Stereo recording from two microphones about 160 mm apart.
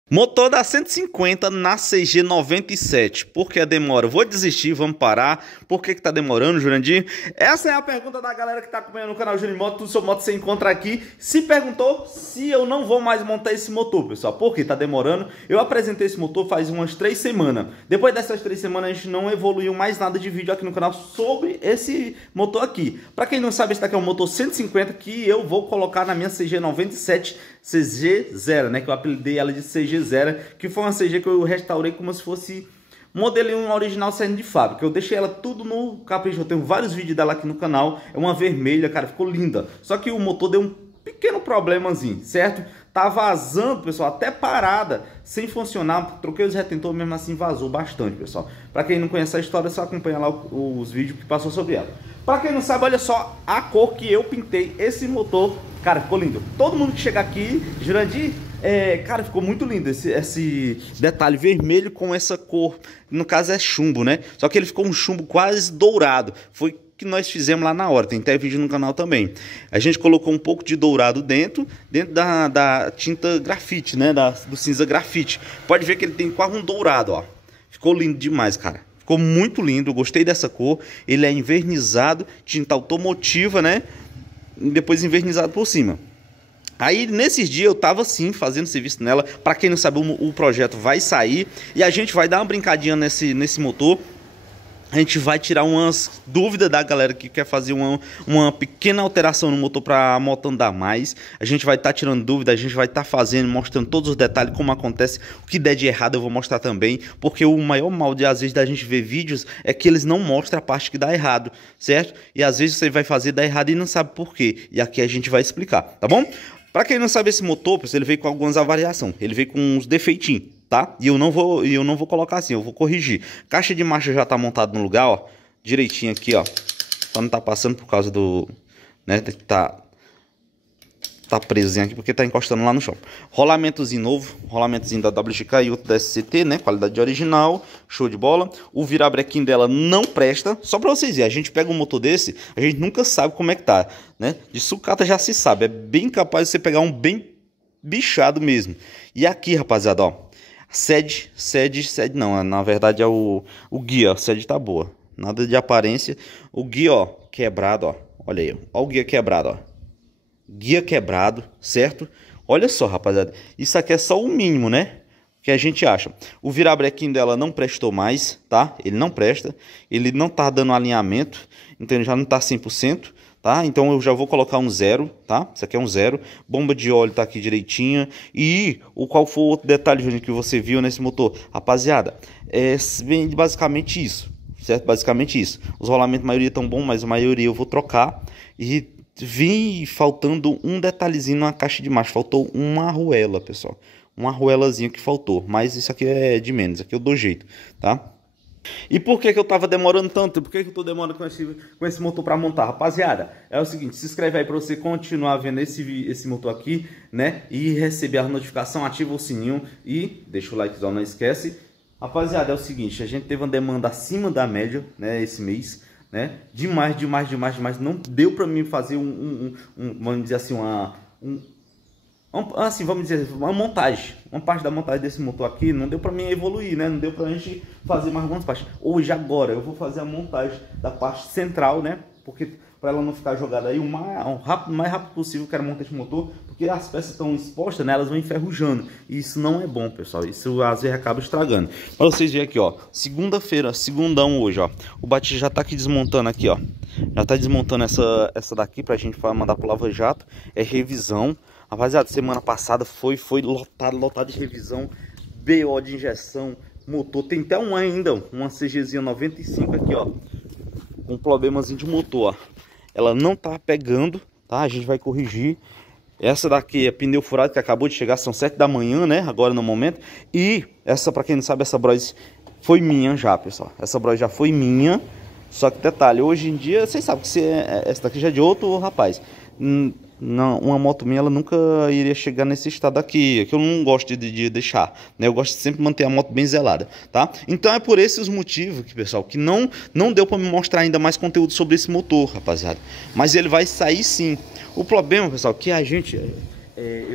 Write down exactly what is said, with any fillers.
Motor da cento e cinquenta na C G noventa e sete. Por que a demora? Vou desistir, vamos parar. Por que que tá demorando, Jurandir? Essa é a pergunta da galera que tá acompanhando o canal Jurandir Moto. Tudo sobre moto você encontra aqui. Se perguntou se eu não vou mais montar esse motor, pessoal. Por que tá demorando? Eu apresentei esse motor faz umas três semanas. Depois dessas três semanas a gente não evoluiu mais nada de vídeo aqui no canal sobre esse motor aqui. Pra quem não sabe, esse daqui é um motor cento e cinquenta que eu vou colocar na minha C G noventa e sete C G zero, né? Que eu apelidei ela de C G zero, que foi uma C G que eu restaurei como se fosse modelinho original saindo de fábrica. Eu deixei ela tudo no capricho, eu tenho vários vídeos dela aqui no canal. É uma vermelha, cara, ficou linda. Só que o motor deu um pequeno problemazinho, certo? Tá vazando, pessoal, até parada, sem funcionar. Troquei os retentores, mesmo assim vazou bastante, pessoal. Pra quem não conhece a história, é só acompanhar lá os vídeos que passou sobre ela. Pra quem não sabe, olha só a cor que eu pintei esse motor. Cara, ficou lindo. Todo mundo que chega aqui, Jurandir, é, cara, ficou muito lindo esse, esse detalhe vermelho com essa cor. No caso é chumbo, né? Só que ele ficou um chumbo quase dourado. Foi que nós fizemos lá na hora, tem até vídeo no canal também. A gente colocou um pouco de dourado dentro, dentro da, da tinta grafite, né? Da, do cinza grafite. Pode ver que ele tem quase um dourado, ó. Ficou lindo demais, cara. Ficou muito lindo, eu gostei dessa cor. Ele é envernizado, tinta automotiva, né? E depois envernizado por cima. Aí nesses dias eu tava assim, fazendo serviço nela. Pra quem não sabe, o, o projeto vai sair. E a gente vai dar uma brincadinha nesse, nesse motor. A gente vai tirar umas dúvidas da galera que quer fazer uma, uma pequena alteração no motor para a moto andar mais. A gente vai estar tá tirando dúvidas, a gente vai estar tá fazendo, mostrando todos os detalhes, como acontece. O que der de errado eu vou mostrar também, porque o maior mal de às vezes da gente ver vídeos é que eles não mostram a parte que dá errado, certo? E às vezes você vai fazer dar errado e não sabe por quê. E aqui a gente vai explicar, tá bom? Para quem não sabe, esse motor, ele veio com algumas avariações, ele veio com uns defeitinhos, tá? E eu não vou, eu não vou colocar assim, eu vou corrigir. Caixa de marcha já tá montada no lugar, ó, direitinho aqui, ó. Só não tá passando por causa do, né, tá tá presozinho aqui porque tá encostando lá no chão. Rolamentozinho novo, rolamentozinho da W G K e outro da S C T, né? Qualidade original, show de bola. O virabrequim dela não presta. Só pra vocês verem, a gente pega um motor desse, a gente nunca sabe como é que tá, né? De sucata já se sabe, é bem capaz de você pegar um bem bichado mesmo. E aqui, rapaziada, ó, sede, sede, sede não, na verdade é o, o guia, a sede tá boa. Nada de aparência. O guia, ó, quebrado, ó. Olha aí, ó, o guia quebrado, ó. Guia quebrado, certo? Olha só, rapaziada. Isso aqui é só o mínimo, né? Que a gente acha. O virabrequim dela não prestou mais, tá? Ele não presta. Ele não tá dando alinhamento. Então ele já não tá cem por cento, tá? Então eu já vou colocar um zero, tá? Isso aqui é um zero. Bomba de óleo tá aqui direitinha. E o qual foi o outro detalhe que você viu nesse motor? Rapaziada, é basicamente isso, certo? Basicamente isso. Os rolamentos, a maioria estão bons, mas a maioria eu vou trocar. E vim faltando um detalhezinho na caixa de marcha. Faltou uma arruela, pessoal. Uma arruelazinha que faltou. Mas isso aqui é de menos. Isso aqui eu dou jeito, tá? E por que que eu tava demorando tanto? Por que que eu tô demorando com esse, com esse motor para montar? Rapaziada, é o seguinte, se inscreve aí para você continuar vendo esse, esse motor aqui, né? E receber a notificação, ativa o sininho e deixa o likezão, não esquece. Rapaziada, é o seguinte, a gente teve uma demanda acima da média, né? Esse mês, né? Demais, demais, demais, demais. Não deu para mim fazer um, um, um, vamos dizer assim, uma... Um, assim, vamos dizer, uma montagem, uma parte da montagem desse motor aqui, não deu pra mim evoluir, né, não deu pra gente fazer mais algumas partes. Hoje, agora, eu vou fazer a montagem da parte central, né, porque para ela não ficar jogada aí o mais, o rápido, mais rápido possível, eu quero montar esse motor, porque as peças estão expostas, né, elas vão enferrujando, e isso não é bom, pessoal, isso às vezes acaba estragando. Pra vocês verem aqui, ó, segunda-feira, segundão hoje, ó, o Batista já tá aqui desmontando aqui, ó, já tá desmontando essa, essa daqui pra gente mandar pro Lava Jato, é revisão. Rapaziada, semana passada foi, foi lotado, lotado de revisão, B O de injeção, motor. Tem até um ainda, uma CGzinha noventa e cinco aqui, ó. Com um problemazinho de motor, ó. Ela não tá pegando, tá? A gente vai corrigir. Essa daqui é pneu furado que acabou de chegar, são sete da manhã, né? Agora no momento. E essa, pra quem não sabe, essa bros foi minha já, pessoal. Essa bros já foi minha. Só que detalhe, hoje em dia, vocês sabem que você, essa daqui já é de outro rapaz. Hum, Não, uma moto minha ela nunca iria chegar nesse estado aqui, que eu não gosto de, de deixar, né? Eu gosto de sempre manter a moto bem zelada, tá? Então é por esses motivos que, pessoal, que não, não deu para me mostrar ainda mais conteúdo sobre esse motor, rapaziada. Mas ele vai sair sim. O problema, pessoal, que a gente... É,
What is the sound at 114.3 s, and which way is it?
A man's voice, 5° left (ahead or behind).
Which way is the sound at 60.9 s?
80° left.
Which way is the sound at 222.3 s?
5° left (ahead or behind).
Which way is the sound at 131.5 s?
5° left (ahead or behind).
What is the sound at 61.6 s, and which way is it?
Speech, 30° left (ahead or behind).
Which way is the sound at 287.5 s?
10° left (ahead or behind).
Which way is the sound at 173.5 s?
Centre (ahead or behind).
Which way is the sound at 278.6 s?
15° left (ahead or behind).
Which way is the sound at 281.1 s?
5° right (ahead or behind).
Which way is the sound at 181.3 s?
20° right (ahead or behind).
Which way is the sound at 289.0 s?
5° left (ahead or behind).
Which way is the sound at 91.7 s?
Centre (ahead or behind).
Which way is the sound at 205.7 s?
5° left (ahead or behind).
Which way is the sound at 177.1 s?
25° right (ahead or behind).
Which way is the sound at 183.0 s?
25° right (ahead or behind).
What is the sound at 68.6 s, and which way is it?
A man's voice, centre (ahead or behind).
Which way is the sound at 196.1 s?
35° right (ahead or behind).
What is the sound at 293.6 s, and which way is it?
Speech, 5° right (ahead or behind).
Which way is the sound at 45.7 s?
5° left (ahead or behind).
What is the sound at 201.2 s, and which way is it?
A man's voice, 20° left (ahead or behind).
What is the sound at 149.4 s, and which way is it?
Speech, 5° left (ahead or behind).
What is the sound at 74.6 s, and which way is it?
A man's voice, 5° left (ahead or behind).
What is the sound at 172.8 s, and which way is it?
Speech, 20° right (ahead or behind).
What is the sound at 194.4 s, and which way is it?
Speech, centre (ahead or behind).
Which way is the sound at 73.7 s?
25° left (ahead or behind).